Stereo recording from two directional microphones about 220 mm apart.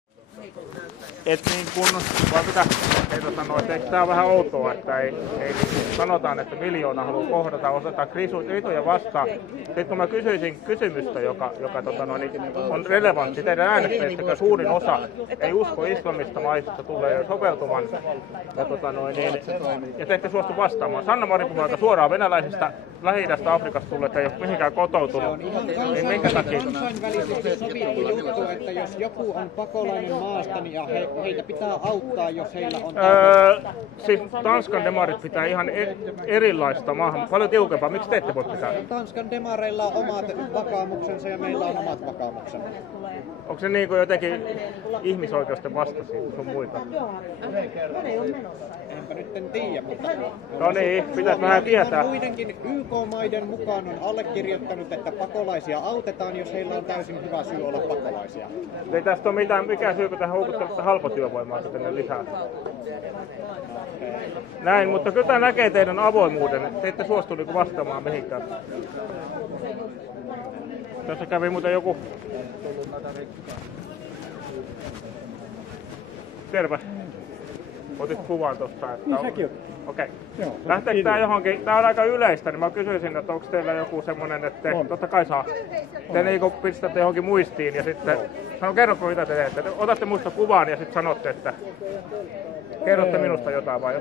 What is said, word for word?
Et niin kun, vaan mitä, ei tota no, eikö tää on vähän outoa, että ei, ei sanotaan, että miljoona haluaa kohdata, osataan riitoja vastaan. Sitten kun mä kysyisin kysymystä, joka, joka tota no, niin on relevantti teidän äänestäjistä, suurin osa ei usko islamista maista tulee soveltuvan, ja, tota no, niin, ja te ette suostu vastaamaan. Sanna Marin puhuu aika suoraan venäläisistä, Lähi-idästä, Afrikasta tulleet, ei ole mihinkään kotoutunut, niin minkä takia? Se on kansainvälisesti sovittu juttu, että jos joku on pakolainen maasta, niin he, heitä pitää auttaa, jos heillä on... Öö, siis Tanskan demarit pitää ihan er, erilaista maahan, paljon tiukempaa. Miksi te ette voi pitää? Tanskan demareilla on omat vakaumuksensa ja meillä on omat vakaumuksemme. Onko se niin kuin jotenkin ihmisoikeusten vastaisia sun muita? Enpä nyt en tiedä, mutta... No niin, pitäisi vähän tietää. Muidenkin Y K-maiden mukaan on allekirjoittanut, että pakolaisia autetaan, jos heillä on täysin hyvä syy olla pakolaisia. Ei tästä ole mitään, mikään syy, kun tähän houkuttelutta halpatyövoimaa tänne lisää. Näin, mutta kyllä tämä näkee teidän avoimuuden. Te ette suostu niinku vastaamaan mihinkään. Tässä kävi muuten joku... Terve. Otit kuvan tosta, että... Niin säkin otit. Okei. Okay. Lähteekö tää johonkin? Tää on aika yleistä, niin mä kysyisin, että onko teillä joku semmonen, että te, totta kai saa. Te niinku pistätte johonkin muistiin ja sitten... Sano, kerrotko mitä te teette? Otatte muista kuvaan ja sitten sanotte, että... Kerrotte minusta jotain vai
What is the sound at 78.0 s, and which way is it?
Speech, centre (ahead or behind).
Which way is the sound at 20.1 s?
10° left (ahead or behind).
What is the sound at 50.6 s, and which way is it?
A man's voice, 5° left (ahead or behind).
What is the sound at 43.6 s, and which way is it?
Speech, 10° left (ahead or behind).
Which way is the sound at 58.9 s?
10° left (ahead or behind).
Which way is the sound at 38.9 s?
45° left (ahead or behind).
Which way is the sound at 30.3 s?
40° left (ahead or behind).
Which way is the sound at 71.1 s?
Centre (ahead or behind).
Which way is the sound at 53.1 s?
50° left (ahead or behind).